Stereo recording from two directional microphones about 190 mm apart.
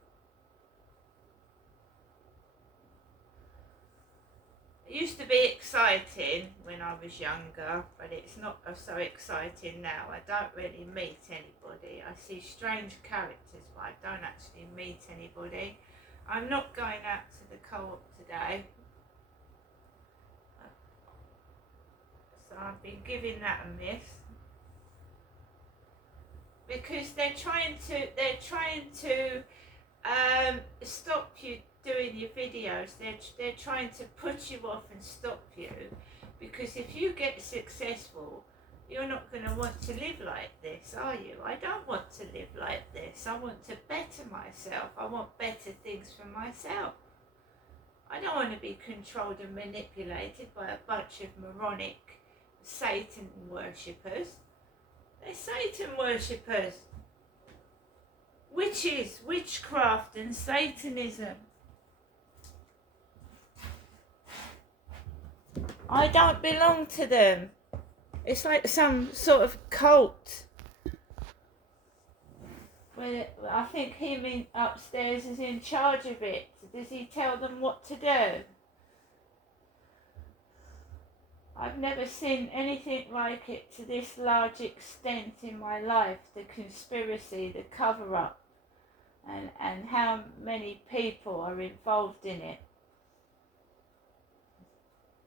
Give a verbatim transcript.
It used to be exciting when I was younger, but it's not so exciting now. I don't really meet anybody. I see strange characters, but I don't actually meet anybody. I'm not going out to the co-op today. So I've been giving that a miss. Because they're trying to, they're trying to um, stop you doing your videos. They're, they're trying to put you off and stop you, because if you get successful, you're not going to want to live like this, are you? I don't want to live like this. I want to better myself. I want better things for myself. I don't want to be controlled and manipulated by a bunch of moronic Satan worshippers. They're Satan worshippers. Witches, witchcraft and Satanism. I don't belong to them. It's like some sort of cult. Well, I think him in upstairs is in charge of it. Does he tell them what to do? I've never seen anything like it to this large extent in my life. The conspiracy, the cover-up, and, and how many people are involved in it.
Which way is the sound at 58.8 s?
5° right (ahead or behind).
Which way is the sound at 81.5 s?
30° left (ahead or behind).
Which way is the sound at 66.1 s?
40° left (ahead or behind).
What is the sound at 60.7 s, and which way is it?
A woman's voice, 15° left (ahead or behind).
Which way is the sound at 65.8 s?
25° left (ahead or behind).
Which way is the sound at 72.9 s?
35° left (ahead or behind).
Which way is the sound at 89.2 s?
35° left (ahead or behind).